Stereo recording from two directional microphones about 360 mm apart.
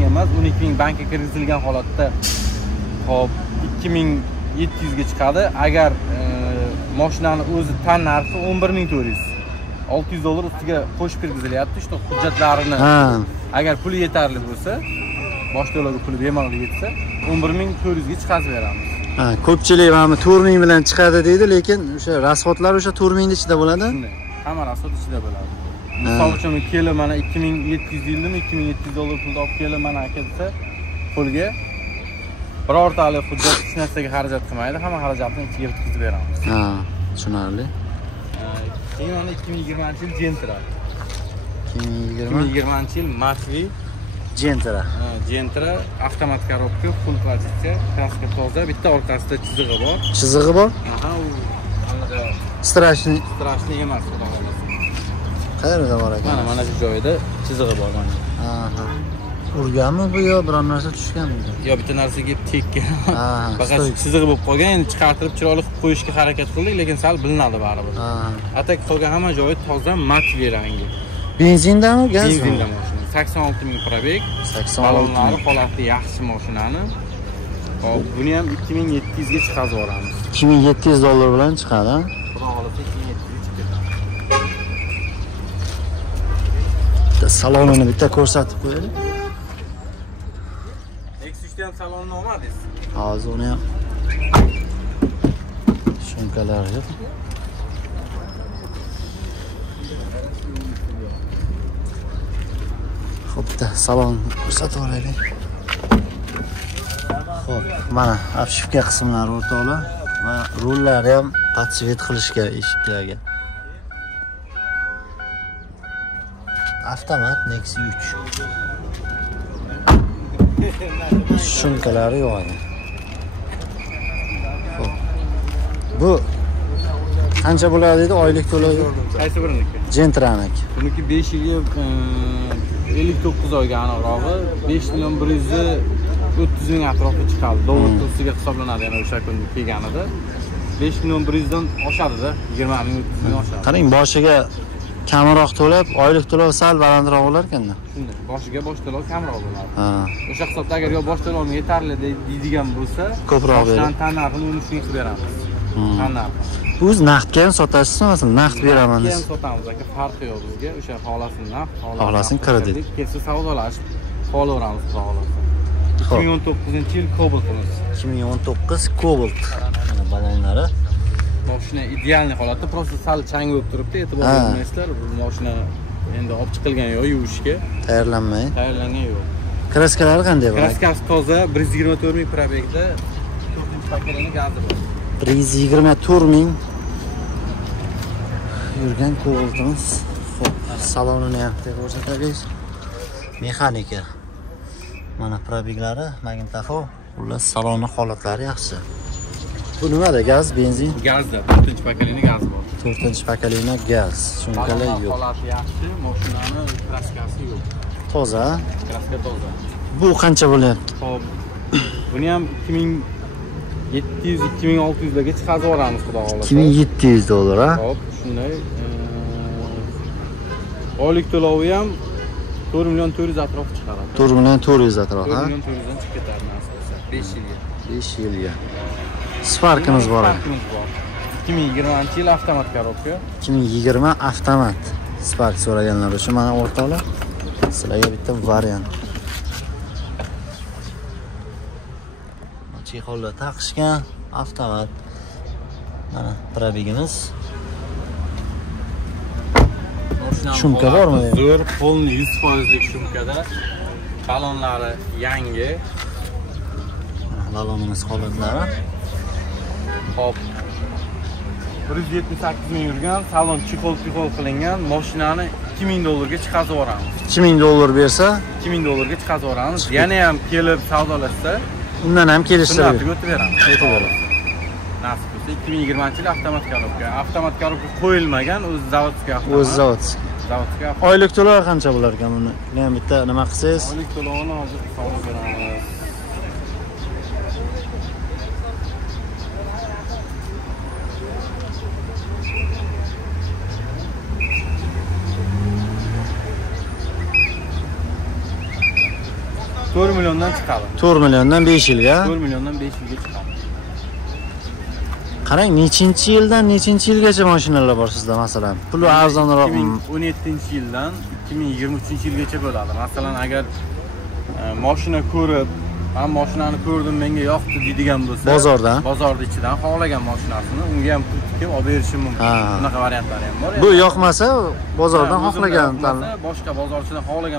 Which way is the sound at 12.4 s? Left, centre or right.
Centre.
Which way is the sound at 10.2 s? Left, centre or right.
Centre.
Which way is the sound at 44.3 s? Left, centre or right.
Centre.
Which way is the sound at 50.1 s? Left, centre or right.
Centre.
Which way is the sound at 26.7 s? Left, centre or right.
Centre.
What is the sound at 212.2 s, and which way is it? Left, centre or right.
Speech, centre.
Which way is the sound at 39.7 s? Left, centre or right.
Left.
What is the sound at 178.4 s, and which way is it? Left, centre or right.
Speech, left.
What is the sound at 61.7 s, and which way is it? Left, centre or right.
Speech, left.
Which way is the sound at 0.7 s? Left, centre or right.
Centre.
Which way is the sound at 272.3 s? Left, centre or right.
Centre.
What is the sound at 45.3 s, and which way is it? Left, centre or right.
Speech, left.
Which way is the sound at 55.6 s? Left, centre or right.
Centre.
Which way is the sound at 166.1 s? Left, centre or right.
Left.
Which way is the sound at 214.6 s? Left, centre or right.
Centre.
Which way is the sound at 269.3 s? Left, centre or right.
Centre.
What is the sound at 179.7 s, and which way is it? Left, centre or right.
Speech, centre.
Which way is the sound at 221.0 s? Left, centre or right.
Centre.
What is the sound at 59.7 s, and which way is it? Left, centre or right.
A man's voice, centre.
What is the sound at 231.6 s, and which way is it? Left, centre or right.
Speech, left.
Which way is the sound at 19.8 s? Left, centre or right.
Centre.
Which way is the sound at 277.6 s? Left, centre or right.
Centre.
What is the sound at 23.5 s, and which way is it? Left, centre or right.
Speech, centre.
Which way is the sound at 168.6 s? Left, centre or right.
Centre.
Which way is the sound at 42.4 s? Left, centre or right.
Left.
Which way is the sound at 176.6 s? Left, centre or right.
Centre.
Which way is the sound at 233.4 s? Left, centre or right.
Centre.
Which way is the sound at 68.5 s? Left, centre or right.
Left.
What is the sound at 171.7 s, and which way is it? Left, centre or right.
Speech, left.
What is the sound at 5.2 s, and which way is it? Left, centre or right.
A man's voice, centre.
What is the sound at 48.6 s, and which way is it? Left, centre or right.
Speech, left.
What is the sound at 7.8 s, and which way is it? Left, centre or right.
A man's voice, centre.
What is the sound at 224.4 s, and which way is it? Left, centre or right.
Speech, centre.